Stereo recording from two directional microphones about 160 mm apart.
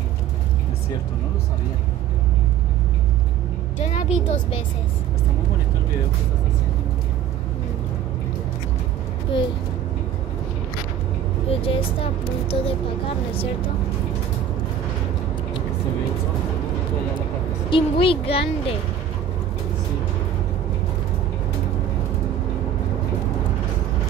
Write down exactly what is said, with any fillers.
Es cierto, no lo sabía. Yo la vi dos veces. Está muy bonito el video que estás haciendo. Pues, pues ya está a punto de pagar, ¿no es cierto? Se ve el sol, allá la parte. Y muy grande.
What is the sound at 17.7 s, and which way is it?
Speech, 35° left (ahead or behind).